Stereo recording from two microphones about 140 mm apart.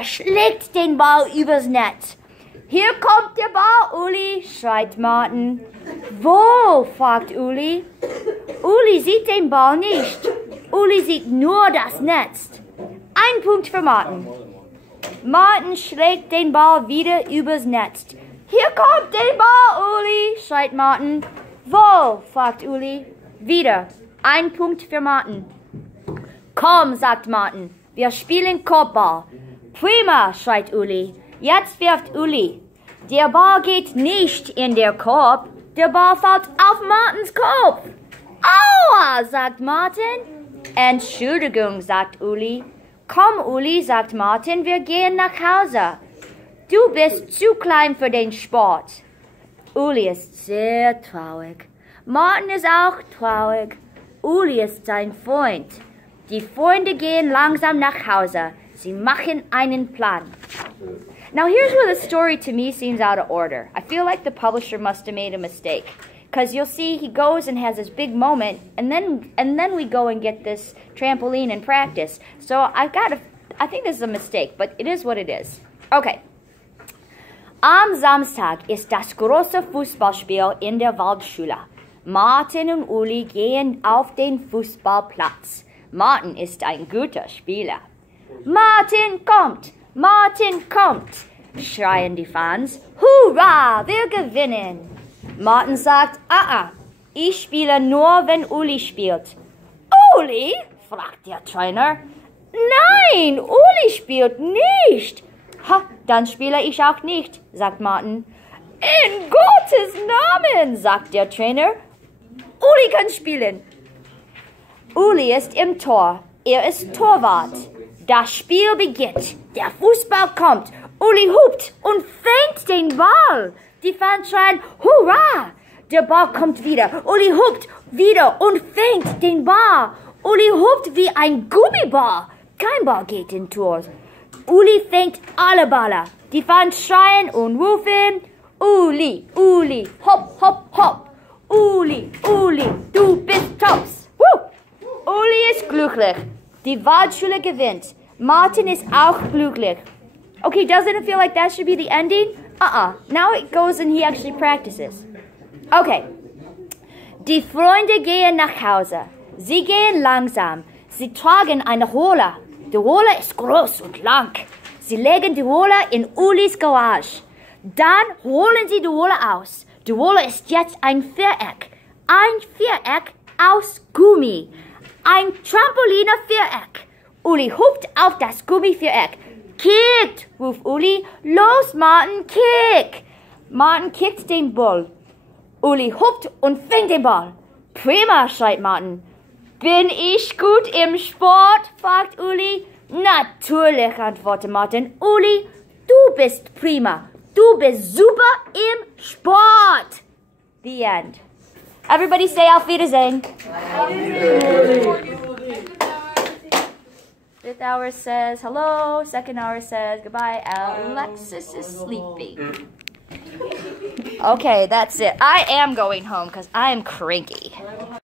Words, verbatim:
schlägt den Ball übers Netz. Hier kommt der Ball, Uli, schreit Martin. Wo? Fragt Uli. Uli sieht den Ball nicht. Uli sieht nur das Netz. Ein Punkt für Martin. Martin schlägt den Ball wieder übers Netz. Hier kommt der Ball, Uli, schreit Martin. Wo? Fragt Uli. Wieder. Ein Punkt für Martin. Komm, sagt Martin. Wir spielen Kopfball. Prima, schreit Uli. Jetzt wirft Uli. Der Ball geht nicht in den Korb. Der Ball fällt auf Martins Kopf. Aua, sagt Martin. Entschuldigung, sagt Uli. Komm, Uli, sagt Martin, wir gehen nach Hause. Du bist zu klein für den Sport. Uli ist sehr traurig. Martin ist auch traurig. Uli ist sein Freund. Die Freunde gehen langsam nach Hause. Sie machen einen Plan. Now here's where the story to me seems out of order. I feel like the publisher must have made a mistake. Because you'll see he goes and has this big moment, and then and then we go and get this trampoline and practice. So I've got to, I think this is a mistake, but it is what it is. Okay. Am Samstag ist das große Fußballspiel in der Waldschule. Martin und Uli gehen auf den Fußballplatz. Martin ist ein guter Spieler. Martin kommt! Martin kommt! Schreien die Fans. Hurra! Wir gewinnen! Martin sagt, ah, ah, ich spiele nur, wenn Uli spielt. Uli? Fragt der Trainer. Nein, Uli spielt nicht. Ha, dann spiele ich auch nicht, sagt Martin. In Gottes Namen, sagt der Trainer. Uli kann spielen. Uli ist im Tor. Er ist Torwart. Das Spiel beginnt. Der Fußball kommt. Uli hupt und fängt den Ball. Die Fans schreien, Hurra! Der Ball kommt wieder. Uli hupt wieder und fängt den Ball. Uli hupt wie ein Gummiball. Kein Ball geht in Tor. Uli fängt alle Baller. Die Fans schreien und rufen, Uli, Uli, hopp, hopp, hopp. Uli, Uli, du bist tops. Woo! Uli ist glücklich. Die Waldschule gewinnt. Martin ist auch glücklich. Okay, doesn't it feel like that should be the ending? Uh-uh. Now it goes and he actually practices. Okay. Die Freunde gehen nach Hause. Sie gehen langsam. Sie tragen eine Rolle. Die Rolle ist groß und lang. Sie legen die Rolle in Ulis Garage. Dann holen sie die Rolle aus. Die Rolle ist jetzt ein Viereck. Ein Viereck aus Gummi. Ein Trampoliner-Viereck. Uli hupt auf das Gummi-Viereck. Kickt, ruft Uli. Los, Martin, kick. Martin kickt den Ball. Uli hupt und fängt den Ball. Prima, schreit Martin. Bin ich gut im Sport? Fragt Uli. Natürlich, antwortet Martin. Uli, du bist prima. Du bist super im Sport. The end. Everybody say Auf Wiedersehen. Auf Wiedersehen. Fifth hour says hello. Second hour says goodbye. Alexis is sleeping. Okay, that's it. I am going home because I am cranky.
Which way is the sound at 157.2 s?
10° left (ahead or behind).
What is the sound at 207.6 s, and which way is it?
A woman's voice, 10° left (ahead or behind).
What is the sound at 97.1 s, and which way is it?
A woman's voice, 5° left (ahead or behind).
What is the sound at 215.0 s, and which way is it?
A woman's voice, 35° right (ahead or behind).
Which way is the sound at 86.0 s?
5° left (ahead or behind).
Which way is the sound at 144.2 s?
10° left (ahead or behind).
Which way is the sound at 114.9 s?
20° left (ahead or behind).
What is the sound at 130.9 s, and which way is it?
A woman's voice, 15° left (ahead or behind).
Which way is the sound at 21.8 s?
10° left (ahead or behind).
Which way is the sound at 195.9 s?
15° left (ahead or behind).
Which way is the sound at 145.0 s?
10° left (ahead or behind).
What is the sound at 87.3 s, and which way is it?
A woman's voice, 10° left (ahead or behind).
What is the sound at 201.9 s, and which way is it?
A woman's voice, centre (ahead or behind).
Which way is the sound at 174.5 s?
10° left (ahead or behind).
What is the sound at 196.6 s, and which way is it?
A woman's voice, 15° left (ahead or behind).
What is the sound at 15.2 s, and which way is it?
Speech, 15° left (ahead or behind).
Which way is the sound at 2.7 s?
10° left (ahead or behind).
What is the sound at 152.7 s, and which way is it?
A woman's voice, 15° left (ahead or behind).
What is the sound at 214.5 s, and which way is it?
A woman's voice, 20° right (ahead or behind).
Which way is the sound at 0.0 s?
5° left (ahead or behind).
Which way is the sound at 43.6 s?
10° left (ahead or behind).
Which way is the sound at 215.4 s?
Centre (ahead or behind).